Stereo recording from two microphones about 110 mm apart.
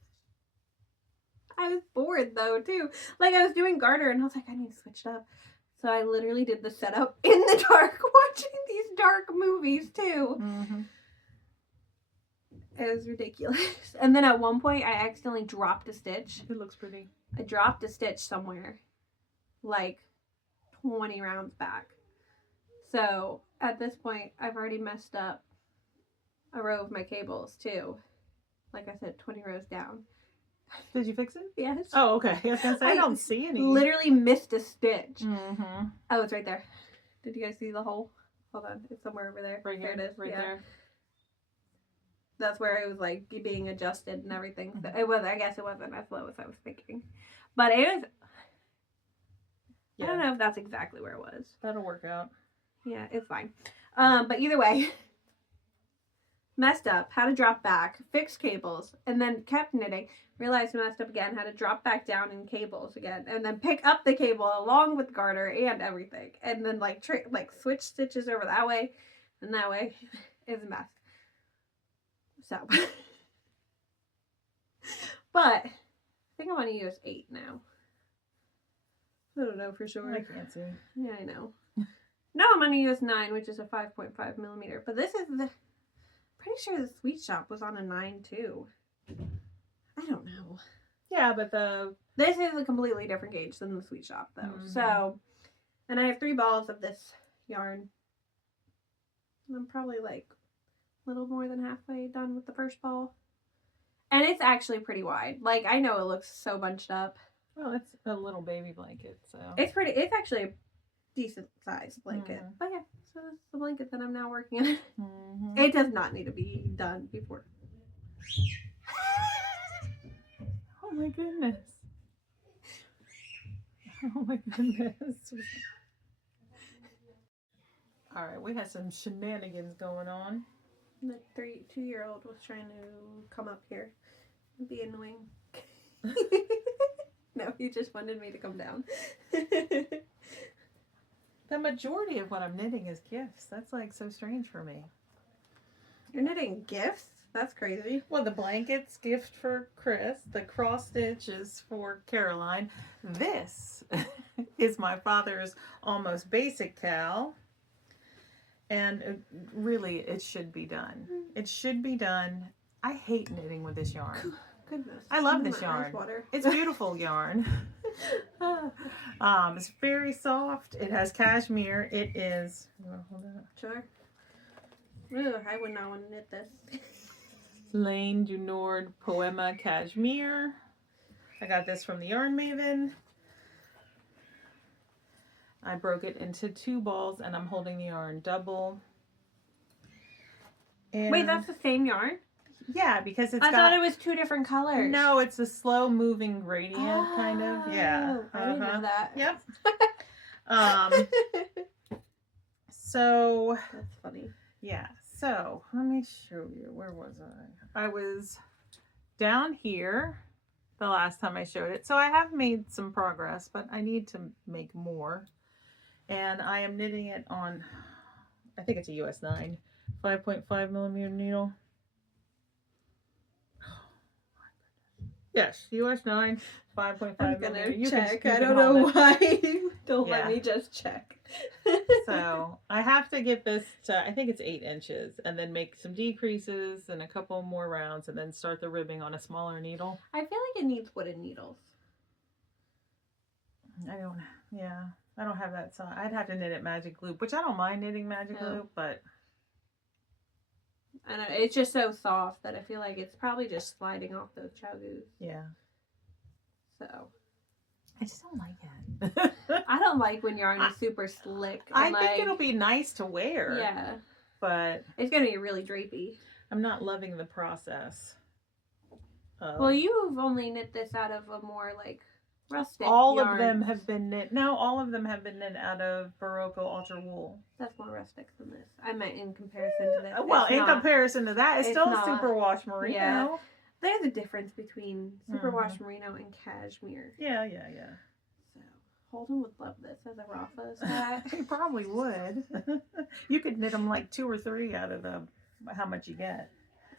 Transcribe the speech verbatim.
I was bored though too. Like I was doing garter and I was like, I need to switch it up. So I literally did the setup in the dark, watching these dark movies too. Mm-hmm. It was ridiculous. And then at one point I accidentally dropped a stitch. It looks pretty. I dropped a stitch somewhere. Like twenty rounds back. So at this point I've already messed up a row of my cables too. Like I said, twenty rows down. Did you fix it? Yes. Oh, okay. I was gonna say I, I don't see any. Literally missed a stitch. Mm-hmm. Oh, it's right there. Did you guys see the hole? Hold on, it's somewhere over there. Right here. There it is. Right yeah. there. That's where it was like being adjusted and everything. So it was. I guess it wasn't as low as I was thinking, but it was. Yeah. I don't know if that's exactly where it was. That'll work out. Yeah, it's fine. Um, but either way. Messed up, had to drop back, fixed cables, and then kept knitting. Realized messed up again, had to drop back down in cables again, and then pick up the cable along with garter and everything, and then like tra- like switch stitches over that way and that way. It's a mess. So, but I think I want to use eight now. I don't know for sure. I can't see. Yeah, I know. No, I'm going to use nine, which is a five point five millimeter, but this is the. Pretty sure the Sweet Shop was on a nine too. I don't know. Yeah, but the this is a completely different gauge than the Sweet Shop though. Mm-hmm. So, and I have three balls of this yarn. And I'm probably like a little more than halfway done with the first ball. And it's actually pretty wide. Like I know it looks so bunched up. Well, it's a little baby blanket, so it's pretty. It's actually a decent size blanket. Mm-hmm. But yeah. So this is the blanket that I'm now working on. Mm-hmm. It does not need to be done before. Oh my goodness. Oh my goodness. Alright, we had some shenanigans going on. The three, two-year-old was trying to come up here and be annoying. No, he just wanted me to come down. The majority of what I'm knitting is gifts. That's like so strange for me. You're knitting gifts? That's crazy. Well, the blanket's gift for Chris. The cross stitch is for Caroline. This is my father's almost basic cowl. And it, really, it should be done. It should be done. I hate knitting with this yarn. Goodness. I love this yarn. It's beautiful yarn. um, it's very soft. It has cashmere. It is. You want to hold that up? Sure. Ugh, I would not want to knit this. Lane du Nord Poema Cashmere. I got this from the Yarn Maven. I broke it into two balls and I'm holding the yarn double. And wait, that's the same yarn? Yeah, because it's I got, thought it was two different colors. No, it's a slow moving gradient oh, kind of. Yeah. Uh-huh. I didn't know that. Yep. um so that's funny. Yeah. So let me show you. Where was I? I was down here the last time I showed it. So I have made some progress, but I need to make more. And I am knitting it on, I think it's a U S nine, five point five millimeter needle. Yes, U S nine, five point five millimeter. You check. Can, you I don't know it. Why. Don't yeah. let me just check. So I have to get this to, I think it's eight inches, and then make some decreases and a couple more rounds, and then start the ribbing on a smaller needle. I feel like it needs wooden needles. I don't, yeah, I don't have that. So I'd have to knit it magic loop, which I don't mind knitting magic no. loop, but. I don't know, it's just so soft that I feel like it's probably just sliding off those chagoos. Yeah. So. I just don't like it. I don't like when yarn is super slick. I like, think it'll be nice to wear. Yeah. But. It's going to be really drapey. I'm not loving the process. Of, well, you've only knit this out of a more like rustic All yarn. Of them have been knit. No, all of them have been knit out of Barocco Ultra Wool. That's more rustic than this. I meant in comparison to this. Well, it's in not, comparison to that, it's, it's still not, Superwash Merino. Yeah. There's a difference between Superwash mm-hmm. Merino and Cashmere. Yeah, yeah, yeah. So, Holden would love this as a Rafa's hat. He probably would. You could knit them like two or three out of the how much you get.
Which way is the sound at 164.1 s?
30° left (ahead or behind).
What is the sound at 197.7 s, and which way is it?
Speech, 30° right (ahead or behind).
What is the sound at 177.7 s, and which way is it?
Speech, 45° right (ahead or behind).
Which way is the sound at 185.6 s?
30° right (ahead or behind).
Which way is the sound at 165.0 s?
30° right (ahead or behind).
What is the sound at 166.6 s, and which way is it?
A woman's voice, 30° right (ahead or behind).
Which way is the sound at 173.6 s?
30° left (ahead or behind).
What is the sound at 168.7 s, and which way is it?
A woman's voice, 30° right (ahead or behind).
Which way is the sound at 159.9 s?
30° right (ahead or behind).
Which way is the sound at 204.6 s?
30° right (ahead or behind).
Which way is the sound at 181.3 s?
35° right (ahead or behind).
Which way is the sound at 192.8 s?
25° right (ahead or behind).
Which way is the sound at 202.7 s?
35° right (ahead or behind).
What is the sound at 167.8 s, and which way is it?
Speech, 35° left (ahead or behind).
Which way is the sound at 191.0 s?
20° left (ahead or behind).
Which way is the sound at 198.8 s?
35° left (ahead or behind).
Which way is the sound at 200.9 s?
30° left (ahead or behind).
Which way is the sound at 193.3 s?
35° left (ahead or behind).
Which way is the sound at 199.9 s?
35° right (ahead or behind).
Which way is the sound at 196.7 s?
35° left (ahead or behind).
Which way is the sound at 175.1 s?
30° left (ahead or behind).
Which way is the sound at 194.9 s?
30° right (ahead or behind).